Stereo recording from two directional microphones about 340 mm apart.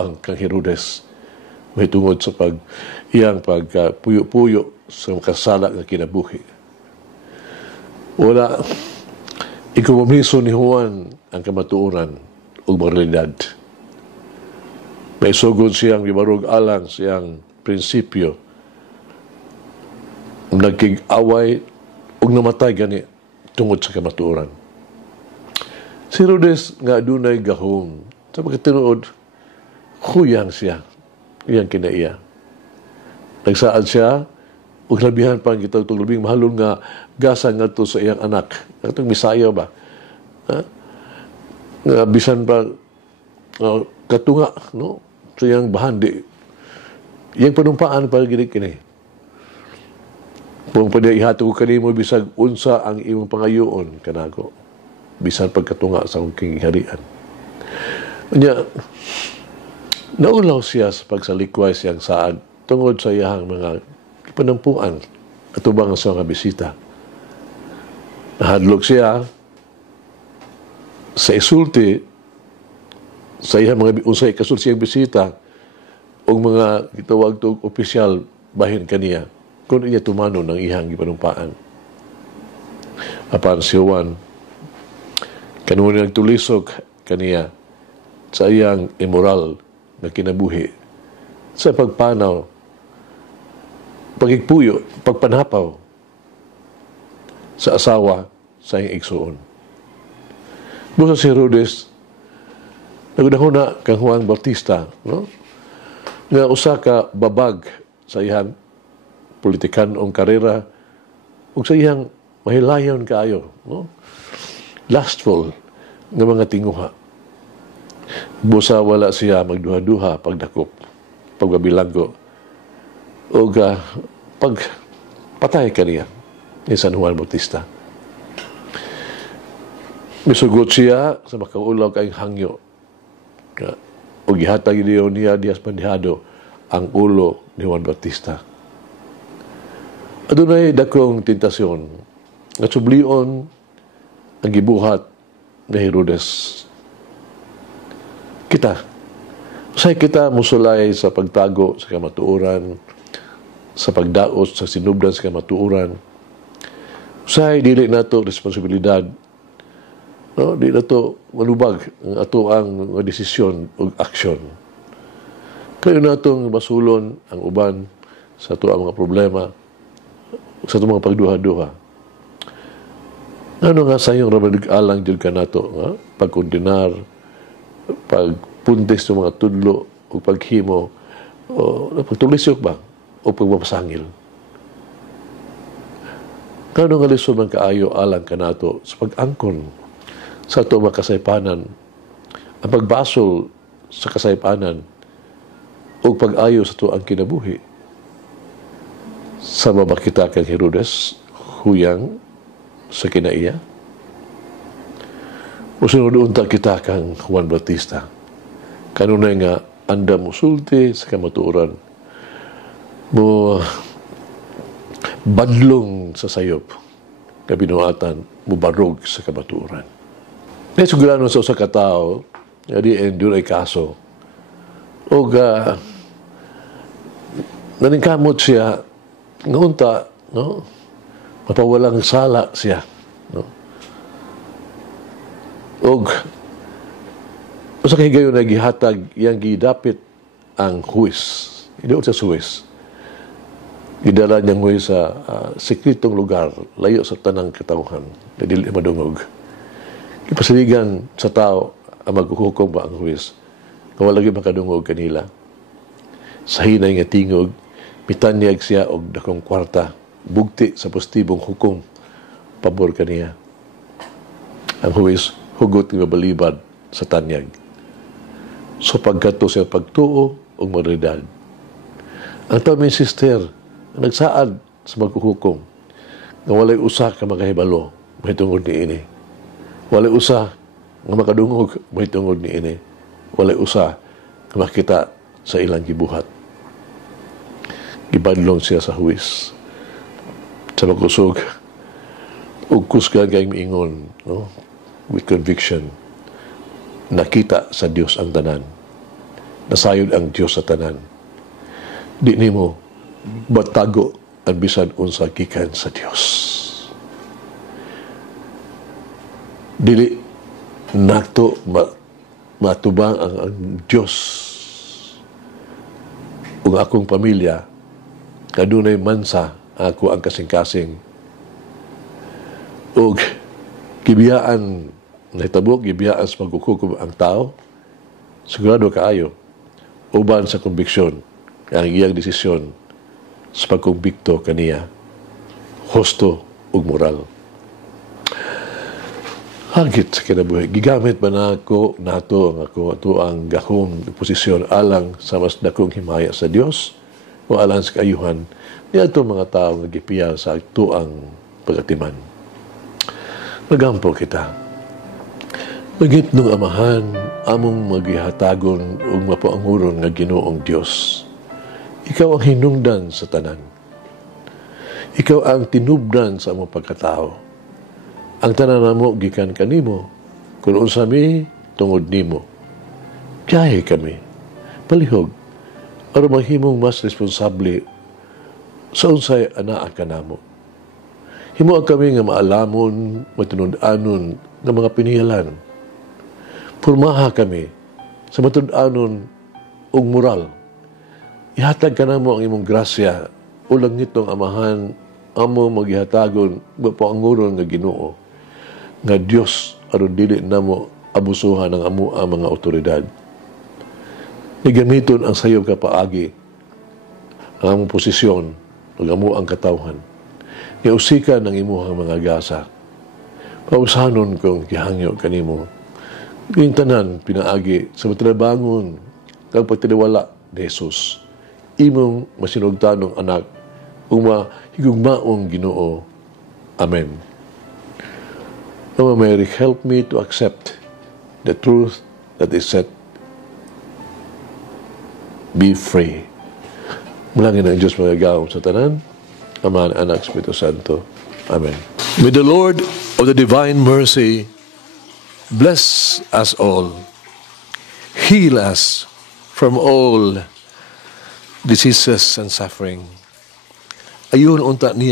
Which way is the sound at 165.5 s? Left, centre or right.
Centre.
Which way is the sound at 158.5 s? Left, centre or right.
Centre.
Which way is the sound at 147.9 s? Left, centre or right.
Centre.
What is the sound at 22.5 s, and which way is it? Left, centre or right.
Speech, centre.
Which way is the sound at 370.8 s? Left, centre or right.
Centre.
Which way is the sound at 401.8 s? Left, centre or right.
Centre.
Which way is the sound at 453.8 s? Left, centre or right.
Centre.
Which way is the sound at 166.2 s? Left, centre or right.
Centre.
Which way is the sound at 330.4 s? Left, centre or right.
Centre.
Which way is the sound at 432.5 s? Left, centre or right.
Centre.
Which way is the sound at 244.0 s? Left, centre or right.
Centre.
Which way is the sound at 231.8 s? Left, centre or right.
Centre.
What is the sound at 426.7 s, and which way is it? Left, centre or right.
Speech, centre.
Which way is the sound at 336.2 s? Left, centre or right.
Right.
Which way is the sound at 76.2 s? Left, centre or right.
Centre.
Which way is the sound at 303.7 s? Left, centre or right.
Centre.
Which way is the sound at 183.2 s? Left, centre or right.
Centre.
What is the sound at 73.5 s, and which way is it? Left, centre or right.
Speech, centre.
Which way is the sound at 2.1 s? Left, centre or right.
Centre.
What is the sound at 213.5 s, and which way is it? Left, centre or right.
Speech, centre.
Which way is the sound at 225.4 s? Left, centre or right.
Centre.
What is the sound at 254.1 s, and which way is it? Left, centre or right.
A man's voice, centre.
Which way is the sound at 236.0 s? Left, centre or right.
Centre.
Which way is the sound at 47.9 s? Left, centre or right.
Centre.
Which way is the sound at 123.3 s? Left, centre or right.
Centre.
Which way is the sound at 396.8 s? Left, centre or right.
Right.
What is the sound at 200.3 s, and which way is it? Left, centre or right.
Speech, centre.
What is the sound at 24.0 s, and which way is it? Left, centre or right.
A man's voice, centre.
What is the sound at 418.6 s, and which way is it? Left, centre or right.
A man's voice, right.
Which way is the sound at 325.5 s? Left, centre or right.
Centre.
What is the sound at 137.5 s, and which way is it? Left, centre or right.
Speech, centre.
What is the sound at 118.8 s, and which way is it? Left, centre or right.
Speech, centre.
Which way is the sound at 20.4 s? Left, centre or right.
Centre.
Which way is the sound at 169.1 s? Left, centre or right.
Centre.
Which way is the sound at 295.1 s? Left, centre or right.
Centre.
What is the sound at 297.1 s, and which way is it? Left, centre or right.
Speech, centre.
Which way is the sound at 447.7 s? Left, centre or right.
Centre.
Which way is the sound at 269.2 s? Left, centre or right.
Centre.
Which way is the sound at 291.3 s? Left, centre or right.
Centre.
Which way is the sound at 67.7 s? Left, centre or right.
Centre.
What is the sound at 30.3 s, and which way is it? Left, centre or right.
A man's voice, centre.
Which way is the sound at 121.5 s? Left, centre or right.
Centre.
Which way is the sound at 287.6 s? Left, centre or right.
Centre.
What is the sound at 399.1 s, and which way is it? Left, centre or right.
A man's voice, centre.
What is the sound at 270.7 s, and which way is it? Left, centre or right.
Speech, centre.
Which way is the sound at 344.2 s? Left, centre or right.
Centre.